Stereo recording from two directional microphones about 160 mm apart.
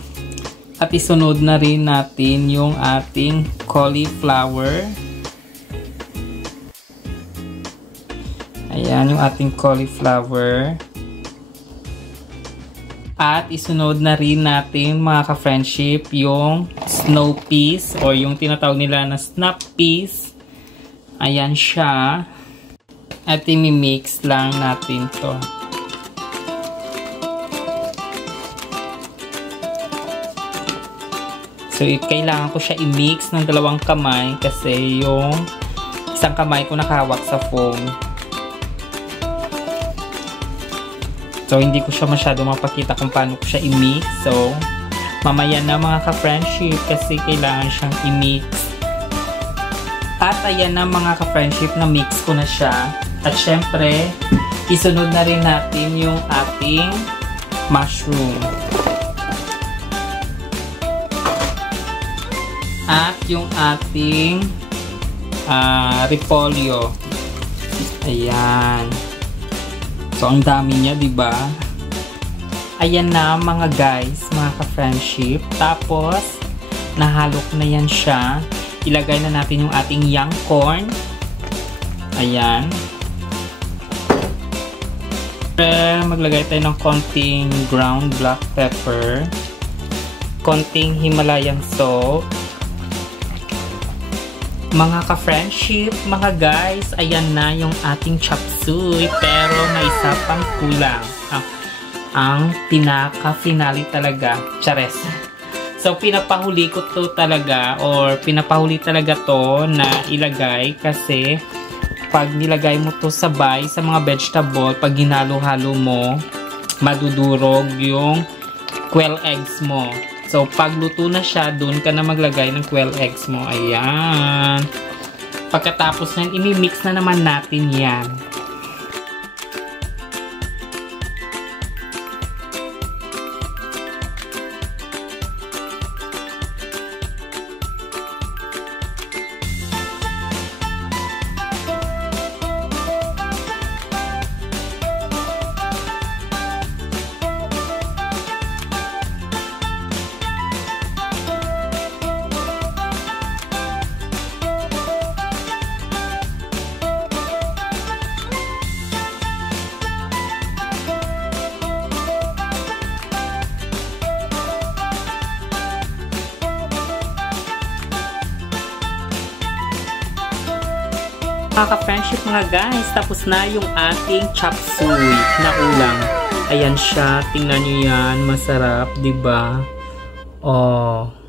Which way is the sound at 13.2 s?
5° left (ahead or behind).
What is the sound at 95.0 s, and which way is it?
Speech, 20° left (ahead or behind).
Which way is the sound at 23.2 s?
5° left (ahead or behind).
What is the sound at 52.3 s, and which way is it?
Speech, centre (ahead or behind).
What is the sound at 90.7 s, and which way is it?
Speech, 5° left (ahead or behind).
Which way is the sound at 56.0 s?
Centre (ahead or behind).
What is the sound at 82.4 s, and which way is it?
Speech, centre (ahead or behind).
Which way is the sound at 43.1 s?
15° left (ahead or behind).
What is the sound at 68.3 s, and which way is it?
Music, 20° left (ahead or behind).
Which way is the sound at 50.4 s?
15° left (ahead or behind).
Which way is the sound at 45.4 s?
10° left (ahead or behind).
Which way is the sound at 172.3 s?
15° left (ahead or behind).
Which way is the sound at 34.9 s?
5° left (ahead or behind).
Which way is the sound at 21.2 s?
10° left (ahead or behind).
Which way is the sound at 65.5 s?
10° left (ahead or behind).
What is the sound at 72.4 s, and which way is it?
Speech, centre (ahead or behind).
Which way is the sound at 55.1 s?
20° left (ahead or behind).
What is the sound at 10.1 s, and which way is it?
Speech, 10° left (ahead or behind).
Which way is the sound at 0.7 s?
15° left (ahead or behind).